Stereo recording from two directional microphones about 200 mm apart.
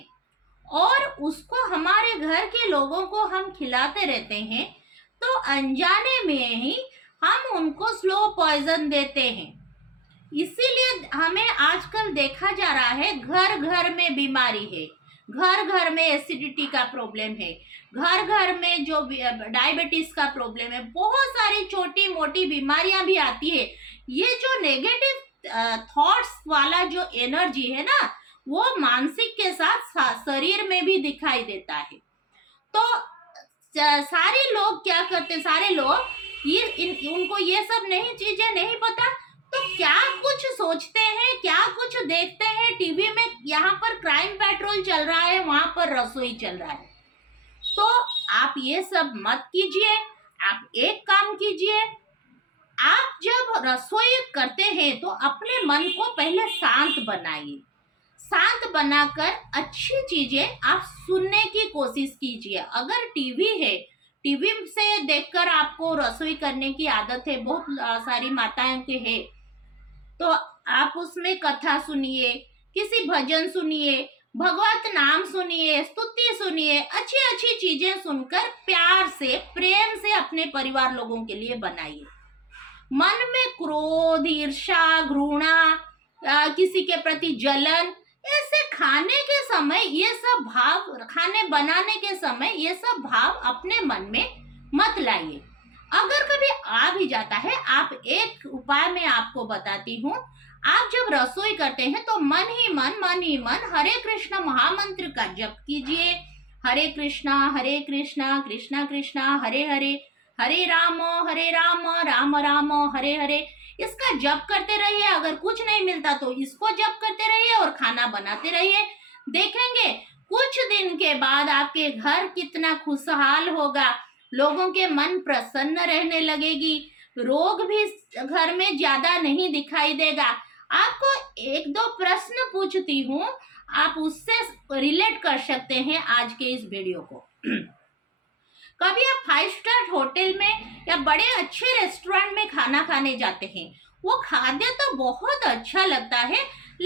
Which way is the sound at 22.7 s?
20° left (ahead or behind).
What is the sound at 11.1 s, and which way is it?
A woman's voice, 20° left (ahead or behind).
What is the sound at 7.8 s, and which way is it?
A woman's voice, 20° left (ahead or behind).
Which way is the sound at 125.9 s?
20° left (ahead or behind).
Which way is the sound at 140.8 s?
20° left (ahead or behind).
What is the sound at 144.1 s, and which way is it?
A woman's voice, 20° left (ahead or behind).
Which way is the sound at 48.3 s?
20° left (ahead or behind).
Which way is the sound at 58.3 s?
20° left (ahead or behind).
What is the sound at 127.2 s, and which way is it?
A woman's voice, 20° left (ahead or behind).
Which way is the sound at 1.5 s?
20° left (ahead or behind).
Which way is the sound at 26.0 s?
20° left (ahead or behind).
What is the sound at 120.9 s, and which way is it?
Speech, 20° left (ahead or behind).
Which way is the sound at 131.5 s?
20° left (ahead or behind).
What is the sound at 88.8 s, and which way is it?
Female singing, 20° left (ahead or behind).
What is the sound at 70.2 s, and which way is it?
A woman's voice, 20° left (ahead or behind).